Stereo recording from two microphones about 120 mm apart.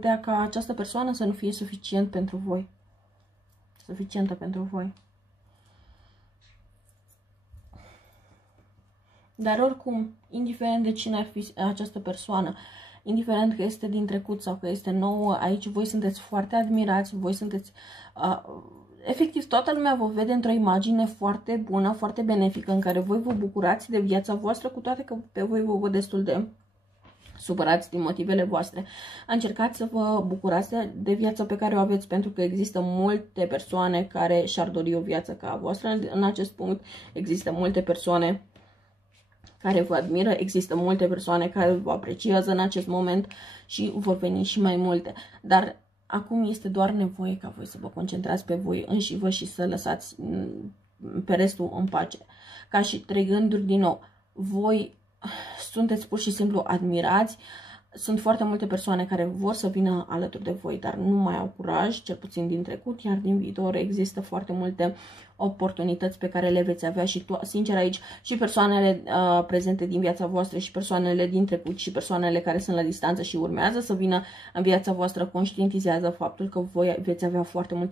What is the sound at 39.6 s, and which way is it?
Speech, 35° right (ahead or behind).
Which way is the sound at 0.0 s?
40° right (ahead or behind).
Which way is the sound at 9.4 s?
75° right (ahead or behind).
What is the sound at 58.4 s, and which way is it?
Speech, 40° right (ahead or behind).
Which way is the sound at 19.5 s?
35° right (ahead or behind).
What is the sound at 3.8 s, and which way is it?
Speech, 35° right (ahead or behind).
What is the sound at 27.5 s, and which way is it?
Speech, 30° right (ahead or behind).